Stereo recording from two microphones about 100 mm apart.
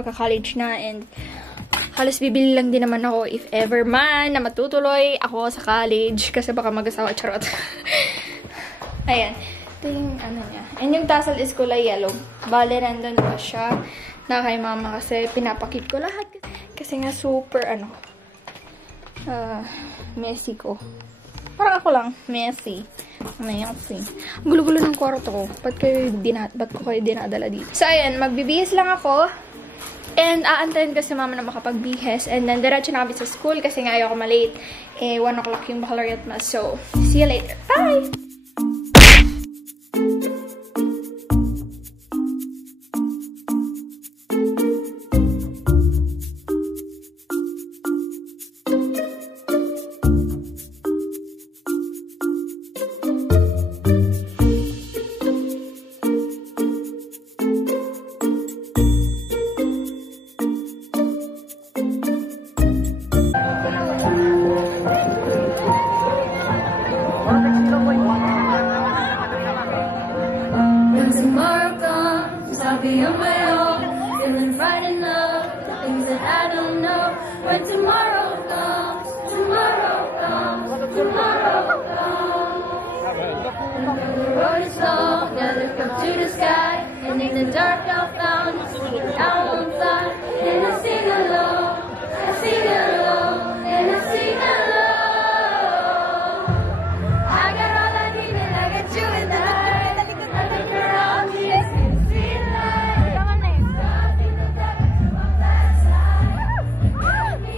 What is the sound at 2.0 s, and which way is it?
A woman's voice, 5° right (ahead or behind).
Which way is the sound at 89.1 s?
15° left (ahead or behind).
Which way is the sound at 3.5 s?
5° left (ahead or behind).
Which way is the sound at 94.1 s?
15° left (ahead or behind).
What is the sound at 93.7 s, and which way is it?
Music, 20° left (ahead or behind).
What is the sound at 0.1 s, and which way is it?
A woman's voice, 5° left (ahead or behind).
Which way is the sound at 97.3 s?
15° left (ahead or behind).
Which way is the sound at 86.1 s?
15° left (ahead or behind).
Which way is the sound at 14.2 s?
10° right (ahead or behind).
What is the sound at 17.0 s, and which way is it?
A woman's voice, 15° right (ahead or behind).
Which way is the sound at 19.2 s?
15° right (ahead or behind).